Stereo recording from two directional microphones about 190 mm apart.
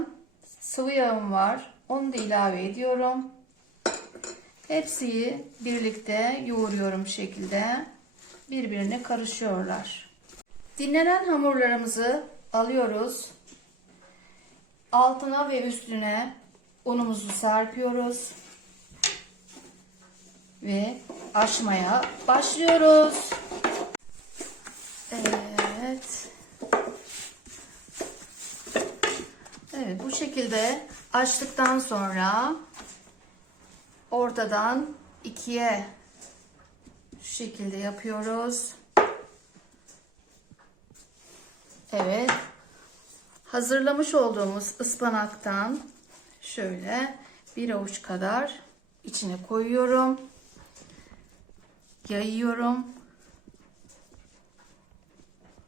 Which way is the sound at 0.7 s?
45° left (ahead or behind).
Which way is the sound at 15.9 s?
40° left (ahead or behind).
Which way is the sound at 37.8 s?
10° left (ahead or behind).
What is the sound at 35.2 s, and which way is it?
Speech, 5° right (ahead or behind).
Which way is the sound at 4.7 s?
45° left (ahead or behind).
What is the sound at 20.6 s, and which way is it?
Speech, 35° left (ahead or behind).